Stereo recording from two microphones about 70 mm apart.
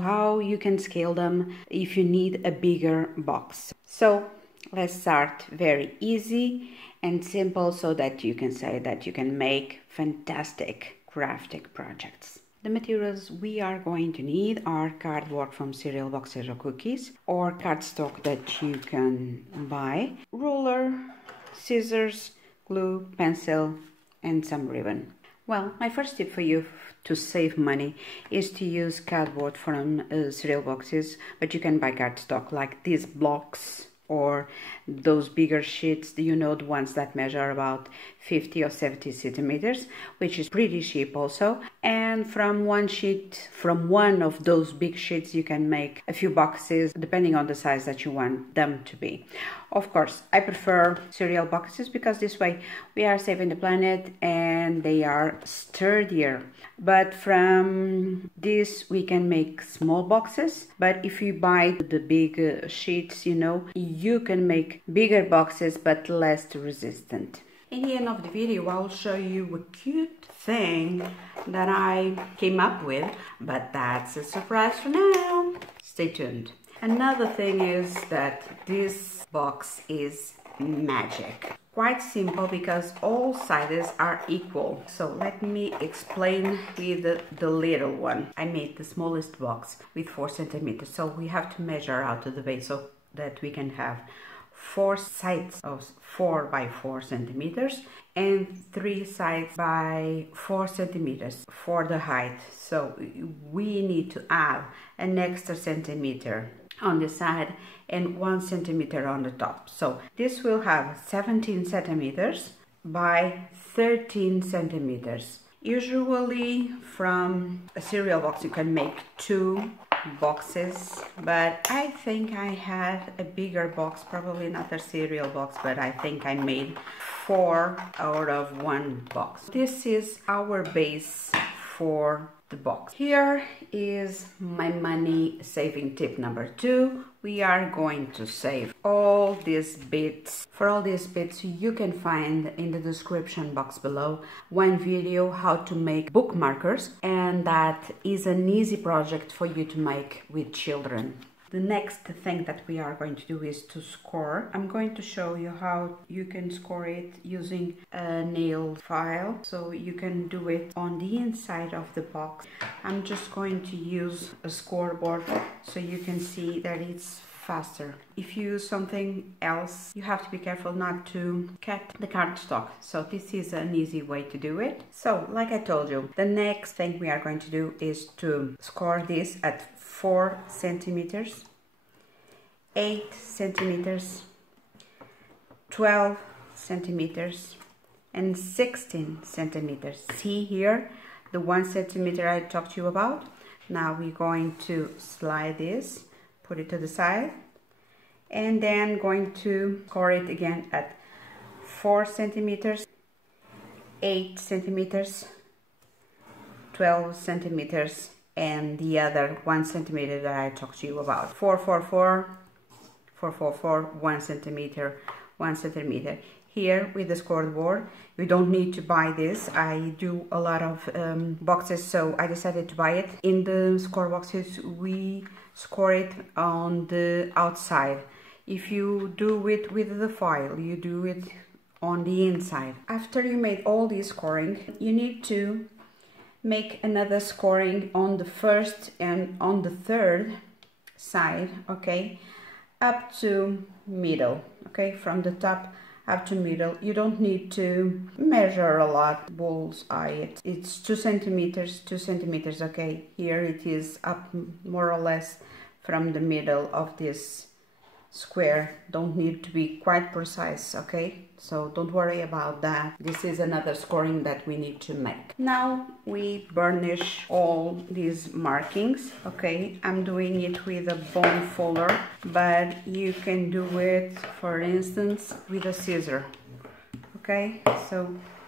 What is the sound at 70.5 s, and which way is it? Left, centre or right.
Speech, centre.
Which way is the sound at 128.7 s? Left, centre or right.
Centre.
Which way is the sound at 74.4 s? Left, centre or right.
Right.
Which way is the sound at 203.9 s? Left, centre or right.
Right.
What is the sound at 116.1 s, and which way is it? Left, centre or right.
Speech, centre.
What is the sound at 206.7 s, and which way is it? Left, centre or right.
Speech, right.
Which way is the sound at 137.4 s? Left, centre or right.
Centre.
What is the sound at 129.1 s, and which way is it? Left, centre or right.
Speech, right.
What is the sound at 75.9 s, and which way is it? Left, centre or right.
Speech, centre.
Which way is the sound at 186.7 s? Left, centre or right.
Right.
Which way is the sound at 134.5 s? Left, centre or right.
Right.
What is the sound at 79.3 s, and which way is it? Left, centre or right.
Speech, centre.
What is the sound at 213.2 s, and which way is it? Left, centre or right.
Speech, right.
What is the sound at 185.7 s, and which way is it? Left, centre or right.
Speech, right.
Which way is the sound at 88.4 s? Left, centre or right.
Right.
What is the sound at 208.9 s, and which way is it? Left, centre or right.
Speech, right.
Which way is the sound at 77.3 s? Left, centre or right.
Right.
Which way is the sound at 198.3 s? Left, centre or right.
Right.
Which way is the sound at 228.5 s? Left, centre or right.
Right.